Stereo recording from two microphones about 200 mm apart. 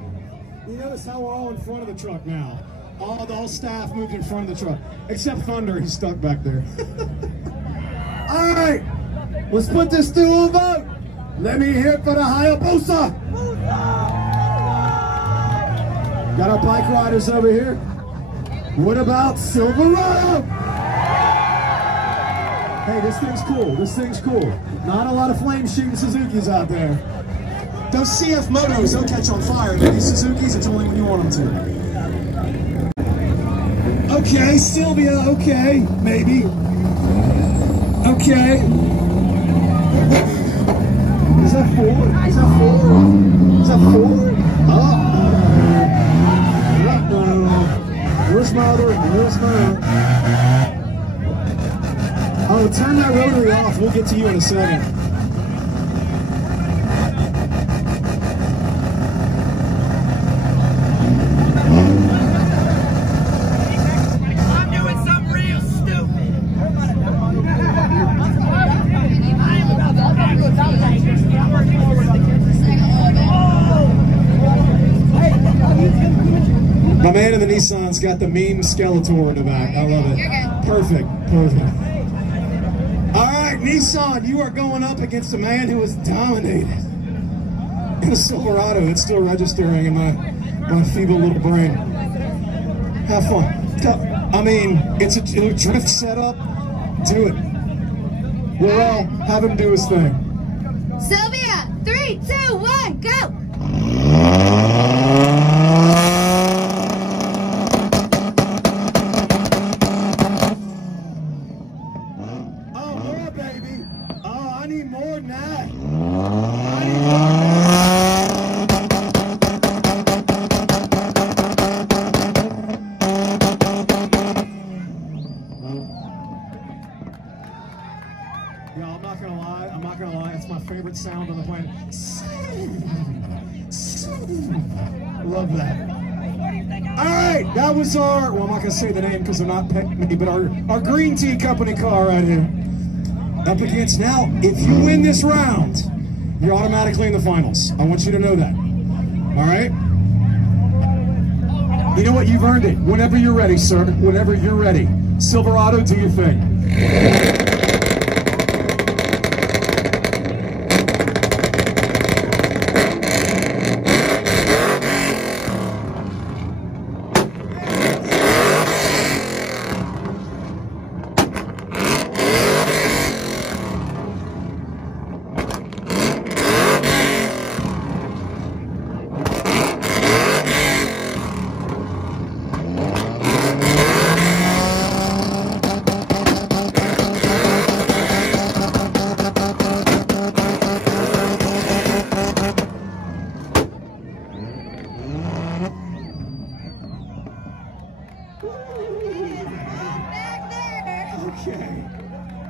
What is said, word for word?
You notice how we're all in front of the truck now. All the whole staff moved in front of the truck. Except Thunder, he's stuck back there. All right, let's put this to a vote. Let me hear it for the Hayabusa. Got our bike riders over here. What about Silverado? Hey, this thing's cool. This thing's cool. Not a lot of flame shooting Suzukis out there. Those C F motos don't catch on fire. These Suzukis, it's only when you want them to. Okay, Sylvia, okay, maybe. Okay. Is that four? Is that four? Is that four? Oh. Uh-oh. Where's my other? Where's my other? Oh, turn that rotary off. We'll get to you in a second. I'm doing something real stupid. My man in the Nissan's got the meme Skeletor in the back. I love it. Perfect. Perfect. All right, Nissan, you are going up against a man who was dominated in a Silverado. It's still registering in my, my feeble little brain. Have fun. I mean, it's a, a drift setup. Do it. We'll all have him do his thing. Sylvia, three, two, one, go! Sound on the planet. Love that. All right, that was our, well, I'm not going to say the name because they're not paying me, but our, our green tea company car right here. Up against, now, if you win this round, you're automatically in the finals. I want you to know that. All right? You know what? You've earned it. Whenever you're ready, sir. Whenever you're ready. Silverado, do your thing. Okay.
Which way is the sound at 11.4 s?
45° right (ahead or behind).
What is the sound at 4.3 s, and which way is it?
A man's voice, 40° right (ahead or behind).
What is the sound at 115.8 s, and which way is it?
Vehicle, 15° left (ahead or behind).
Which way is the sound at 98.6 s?
35° right (ahead or behind).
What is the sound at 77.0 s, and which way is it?
A man's voice, 40° right (ahead or behind).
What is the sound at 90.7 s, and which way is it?
A man's voice, 40° right (ahead or behind).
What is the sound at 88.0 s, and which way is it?
Speech, 40° right (ahead or behind).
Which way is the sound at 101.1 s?
35° right (ahead or behind).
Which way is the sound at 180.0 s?
Centre (ahead or behind).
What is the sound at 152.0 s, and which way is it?
Speech, 35° right (ahead or behind).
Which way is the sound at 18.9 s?
40° right (ahead or behind).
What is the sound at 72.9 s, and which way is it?
Vehicle, 40° right (ahead or behind).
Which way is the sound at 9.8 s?
40° right (ahead or behind).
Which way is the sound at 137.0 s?
35° right (ahead or behind).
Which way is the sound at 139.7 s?
35° right (ahead or behind).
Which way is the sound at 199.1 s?
30° right (ahead or behind).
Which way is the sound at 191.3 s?
15° left (ahead or behind).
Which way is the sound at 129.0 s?
35° right (ahead or behind).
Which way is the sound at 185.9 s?
25° left (ahead or behind).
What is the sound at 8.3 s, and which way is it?
A man's voice, 40° right (ahead or behind).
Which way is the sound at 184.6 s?
20° left (ahead or behind).